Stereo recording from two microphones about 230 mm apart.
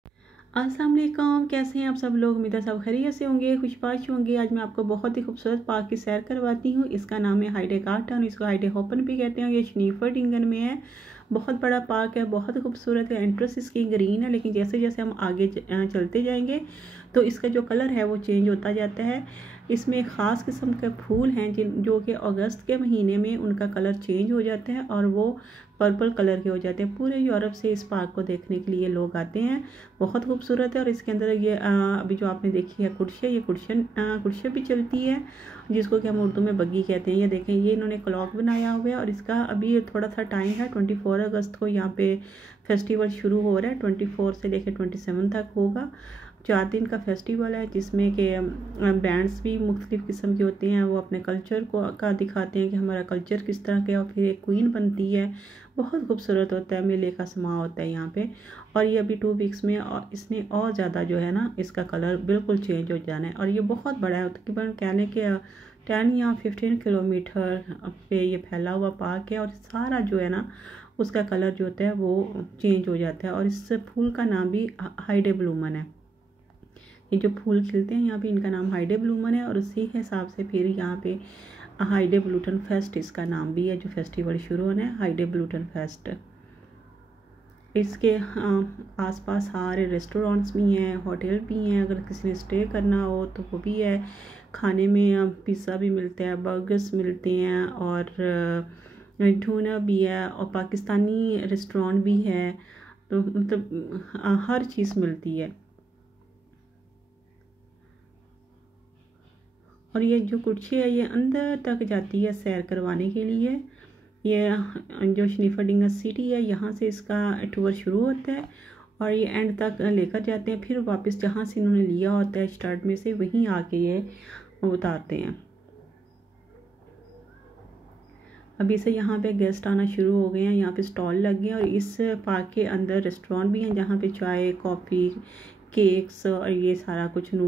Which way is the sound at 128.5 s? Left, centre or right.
Centre.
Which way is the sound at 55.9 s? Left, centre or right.
Centre.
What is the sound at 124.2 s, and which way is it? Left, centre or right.
Speech, centre.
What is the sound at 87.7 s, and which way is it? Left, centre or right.
Speech, centre.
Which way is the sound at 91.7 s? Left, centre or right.
Centre.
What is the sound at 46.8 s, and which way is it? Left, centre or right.
Speech, centre.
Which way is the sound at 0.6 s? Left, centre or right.
Centre.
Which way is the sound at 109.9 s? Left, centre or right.
Centre.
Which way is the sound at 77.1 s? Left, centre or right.
Centre.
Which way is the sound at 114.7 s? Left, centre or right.
Centre.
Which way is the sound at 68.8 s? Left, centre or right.
Centre.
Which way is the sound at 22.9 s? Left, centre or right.
Centre.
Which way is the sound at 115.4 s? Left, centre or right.
Centre.